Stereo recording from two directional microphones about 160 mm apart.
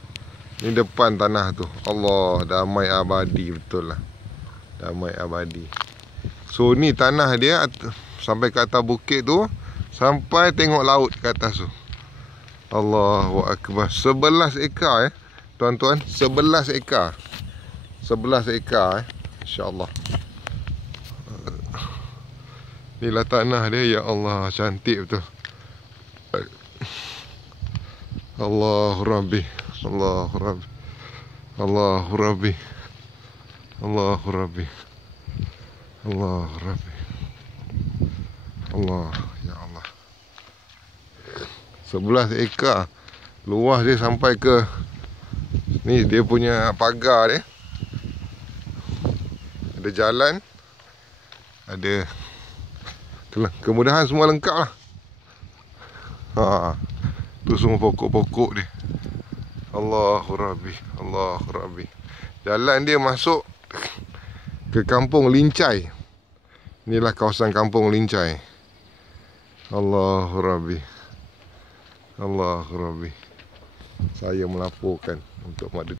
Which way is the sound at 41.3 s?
10° left (ahead or behind).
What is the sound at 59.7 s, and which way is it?
Speech, 15° right (ahead or behind).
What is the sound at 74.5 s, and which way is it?
Speech, centre (ahead or behind).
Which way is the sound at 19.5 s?
Centre (ahead or behind).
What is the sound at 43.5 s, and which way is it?
Speech, 10° right (ahead or behind).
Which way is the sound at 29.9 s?
25° right (ahead or behind).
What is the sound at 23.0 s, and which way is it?
Speech, 10° right (ahead or behind).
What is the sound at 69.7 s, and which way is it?
Speech, 5° left (ahead or behind).